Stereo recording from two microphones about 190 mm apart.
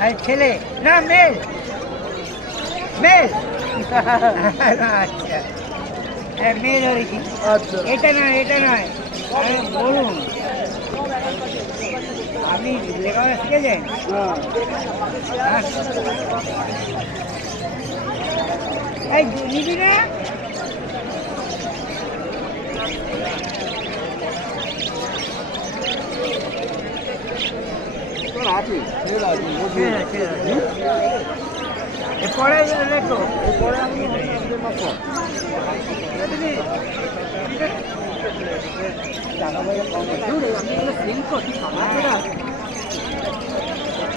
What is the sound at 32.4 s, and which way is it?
Speech, 15° left (ahead or behind).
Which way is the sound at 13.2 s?
40° left (ahead or behind).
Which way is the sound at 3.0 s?
55° left (ahead or behind).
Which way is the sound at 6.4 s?
35° left (ahead or behind).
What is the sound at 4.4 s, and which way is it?
A man's voice, 50° left (ahead or behind).